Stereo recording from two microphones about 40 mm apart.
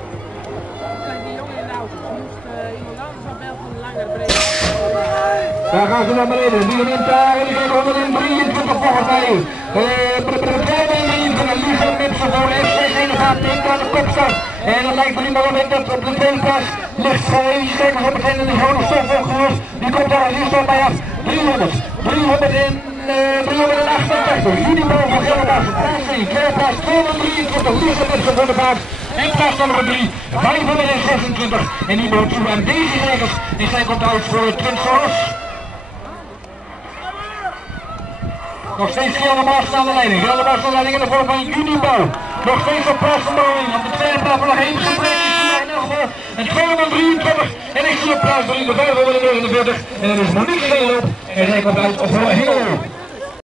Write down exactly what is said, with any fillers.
Daar gaan ze naar beneden. Die neemt daar en die geeft honderddrieëntwintig volgens mij. Probleem drieëntwintig, Lieve Mipsen voor F C Genegaat neemt aan de kopstart. En dan lijkt er niet meer dat op de tweede plaats ligt die stekers op het einde. Die gewoon nog zo volgerust. Die komt daar als eerste bij af. driehonderd, driehonderd en driehonderdachtentachtig. Juniper van Gelderland. Plaats drie, Kerplaats tweehonderddrieëntwintig. Lieve Mipsen voor de paard. En plaats nummer drie, vijfhonderdzesentwintig. En die moet toe aan deze regels. En zij komt uit voor het Twinsoros. Nog steeds Geldermars aan de leiding. Geldermars aan de leiding in de vorm van Juniper. Nog steeds op plaats van Boeing. Op de tweede plaats nog één gebrek. En tweehonderddrieëntwintig. En ik zie op plaats drie de vijfhonderdnegenenveertig. En dat is Monique Geelop. En zij komt uit voor heel.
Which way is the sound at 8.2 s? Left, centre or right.
Right.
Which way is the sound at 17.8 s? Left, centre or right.
Right.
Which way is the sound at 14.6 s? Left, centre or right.
Right.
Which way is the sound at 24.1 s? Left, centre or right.
Right.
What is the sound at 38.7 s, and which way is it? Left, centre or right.
A man's voice, right.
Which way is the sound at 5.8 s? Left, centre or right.
Right.